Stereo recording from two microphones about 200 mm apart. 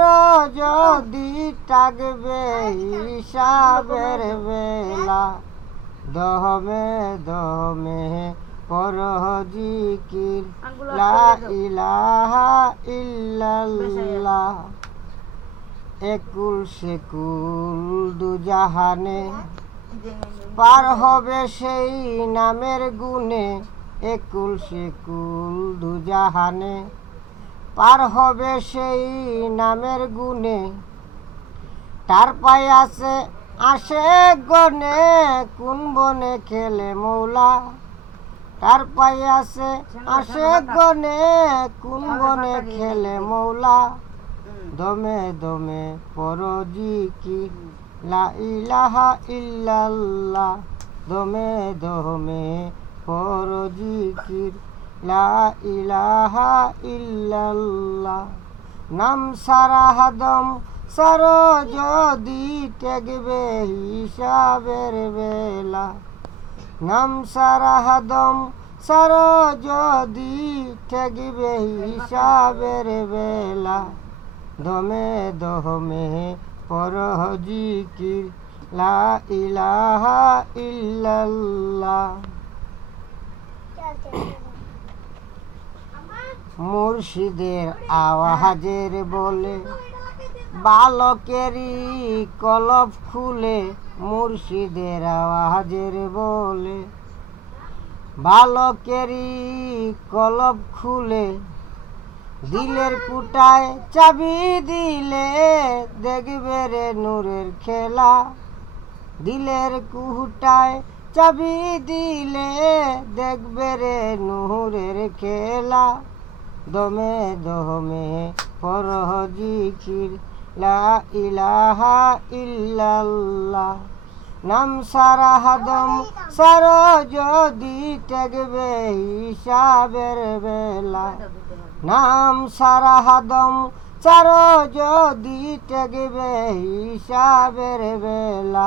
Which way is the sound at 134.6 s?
5° right (ahead or behind).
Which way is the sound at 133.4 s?
25° left (ahead or behind).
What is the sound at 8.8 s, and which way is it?
Speech, 30° left (ahead or behind).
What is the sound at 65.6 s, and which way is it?
Music, 20° left (ahead or behind).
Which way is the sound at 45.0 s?
5° right (ahead or behind).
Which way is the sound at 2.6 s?
20° left (ahead or behind).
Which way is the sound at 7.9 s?
5° right (ahead or behind).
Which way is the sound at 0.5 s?
5° right (ahead or behind).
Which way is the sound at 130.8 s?
20° left (ahead or behind).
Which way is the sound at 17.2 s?
20° left (ahead or behind).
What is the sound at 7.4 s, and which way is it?
Mantra, 15° left (ahead or behind).